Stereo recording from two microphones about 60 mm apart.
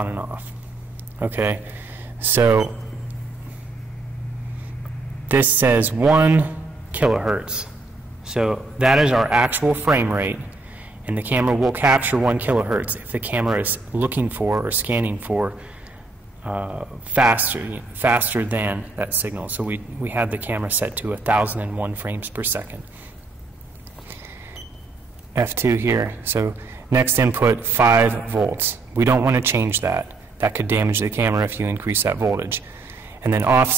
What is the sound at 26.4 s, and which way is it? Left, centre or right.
Speech, right.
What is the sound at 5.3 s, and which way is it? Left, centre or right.
Speech, right.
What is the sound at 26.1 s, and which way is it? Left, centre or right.
Speech, right.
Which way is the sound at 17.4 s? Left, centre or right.
Right.